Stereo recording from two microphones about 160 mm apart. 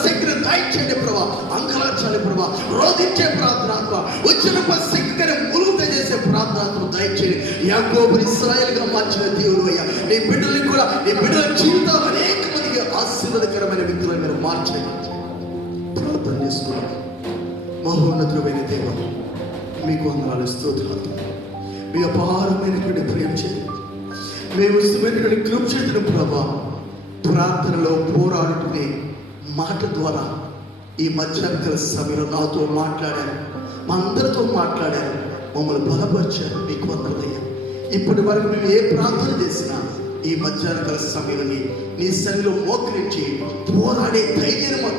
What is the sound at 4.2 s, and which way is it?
Speech, 35° right (ahead or behind).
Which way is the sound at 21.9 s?
35° right (ahead or behind).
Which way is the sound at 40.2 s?
35° right (ahead or behind).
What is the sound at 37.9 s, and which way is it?
A man's voice, 35° right (ahead or behind).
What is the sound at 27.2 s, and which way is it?
A man's voice, 35° right (ahead or behind).